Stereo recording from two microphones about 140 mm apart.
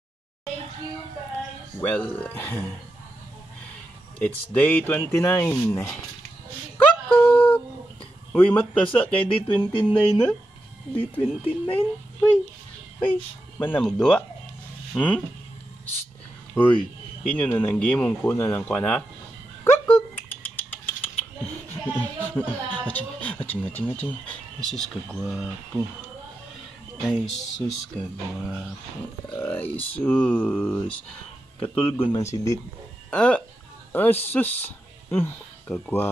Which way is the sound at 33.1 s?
10° left (ahead or behind).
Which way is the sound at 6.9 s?
10° left (ahead or behind).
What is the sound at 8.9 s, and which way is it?
Speech, 10° left (ahead or behind).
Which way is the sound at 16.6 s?
15° left (ahead or behind).